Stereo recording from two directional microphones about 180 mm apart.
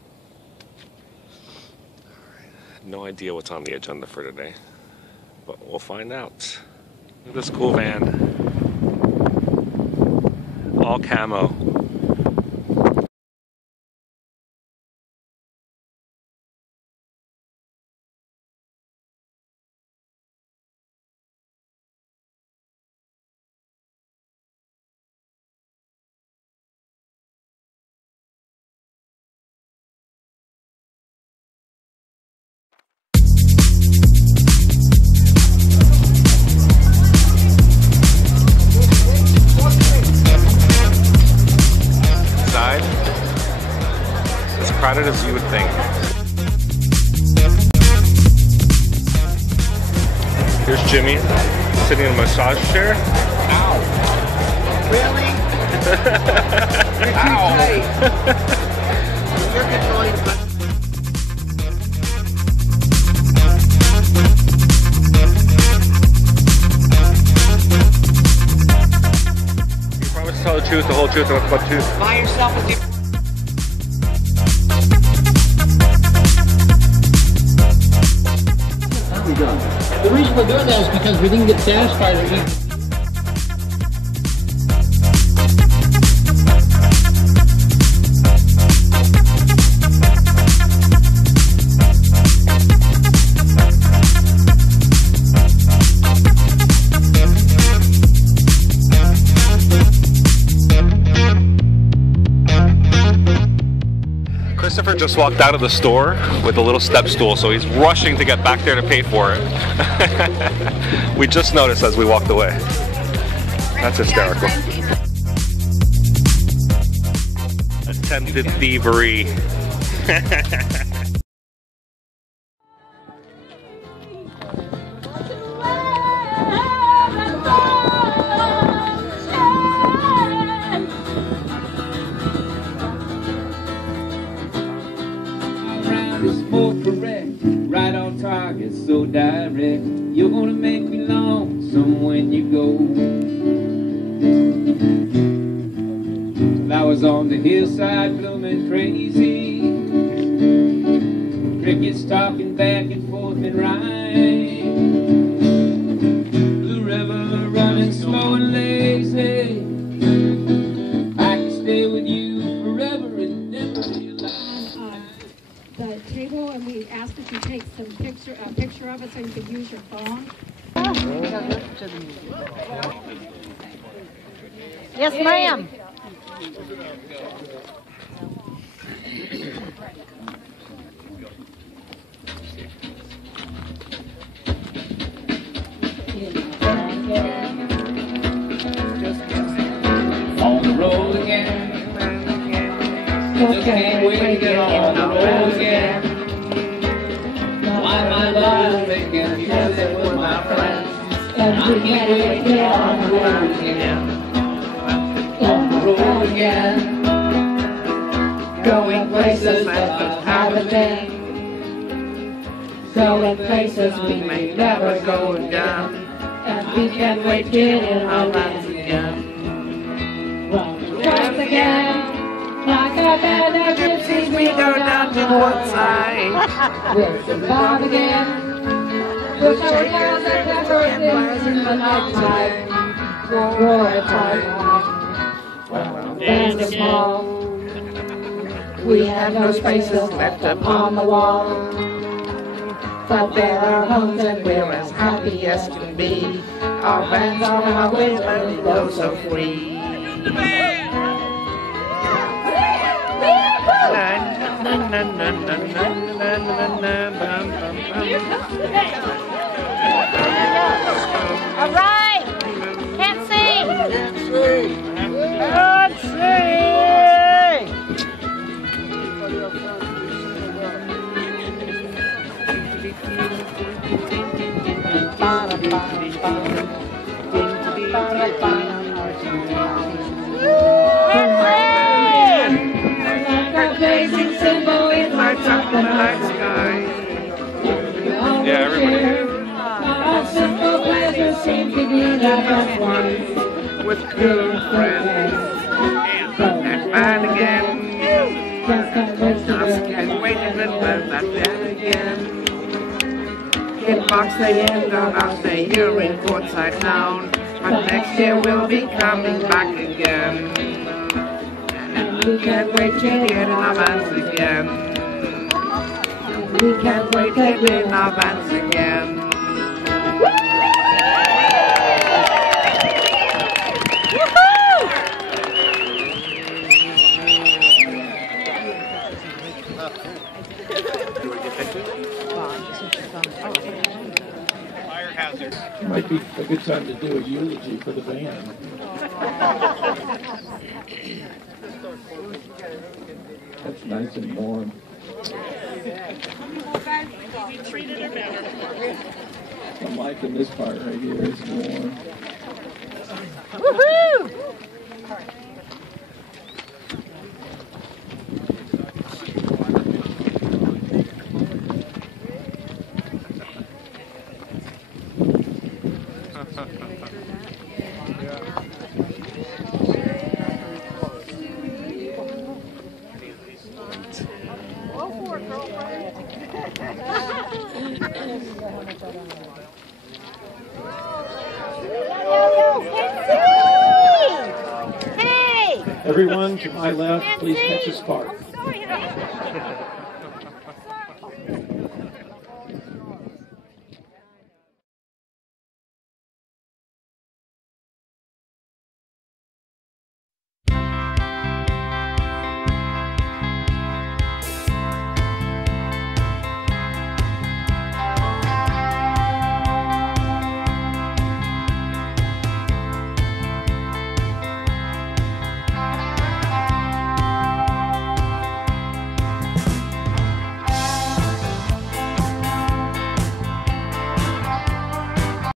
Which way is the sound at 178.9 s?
30° right (ahead or behind).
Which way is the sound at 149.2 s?
40° left (ahead or behind).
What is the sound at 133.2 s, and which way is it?
Music, 15° right (ahead or behind).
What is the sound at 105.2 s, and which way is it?
Speech, 5° left (ahead or behind).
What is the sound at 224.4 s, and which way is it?
Chant, 10° right (ahead or behind).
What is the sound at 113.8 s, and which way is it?
Speech, 5° right (ahead or behind).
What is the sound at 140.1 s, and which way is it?
Music, 40° left (ahead or behind).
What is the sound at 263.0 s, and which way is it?
Music, 5° left (ahead or behind).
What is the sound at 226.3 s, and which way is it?
Speech, 20° left (ahead or behind).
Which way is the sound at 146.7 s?
40° left (ahead or behind).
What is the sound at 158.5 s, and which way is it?
Music, 40° left (ahead or behind).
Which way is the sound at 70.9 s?
10° right (ahead or behind).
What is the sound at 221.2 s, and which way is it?
Female singing, centre (ahead or behind).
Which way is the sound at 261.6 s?
10° left (ahead or behind).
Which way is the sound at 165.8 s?
40° right (ahead or behind).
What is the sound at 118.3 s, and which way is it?
Speech, 10° right (ahead or behind).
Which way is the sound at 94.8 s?
Centre (ahead or behind).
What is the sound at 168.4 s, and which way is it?
Speech, 45° right (ahead or behind).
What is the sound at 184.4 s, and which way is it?
Pant, 30° left (ahead or behind).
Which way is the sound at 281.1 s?
10° left (ahead or behind).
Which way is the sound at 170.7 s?
10° left (ahead or behind).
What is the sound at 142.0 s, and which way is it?
Music, 40° left (ahead or behind).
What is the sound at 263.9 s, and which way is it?
Music, 30° left (ahead or behind).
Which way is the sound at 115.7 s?
Centre (ahead or behind).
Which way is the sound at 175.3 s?
10° left (ahead or behind).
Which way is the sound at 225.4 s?
Centre (ahead or behind).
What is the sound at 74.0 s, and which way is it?
Music, centre (ahead or behind).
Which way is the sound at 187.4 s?
30° left (ahead or behind).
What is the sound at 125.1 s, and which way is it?
Music, 20° right (ahead or behind).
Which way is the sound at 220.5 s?
35° left (ahead or behind).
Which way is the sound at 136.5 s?
35° left (ahead or behind).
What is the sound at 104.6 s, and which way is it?
Music, 25° left (ahead or behind).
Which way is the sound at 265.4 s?
15° left (ahead or behind).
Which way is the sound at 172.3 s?
25° left (ahead or behind).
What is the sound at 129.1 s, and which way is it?
Music, 15° right (ahead or behind).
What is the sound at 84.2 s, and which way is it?
Music, centre (ahead or behind).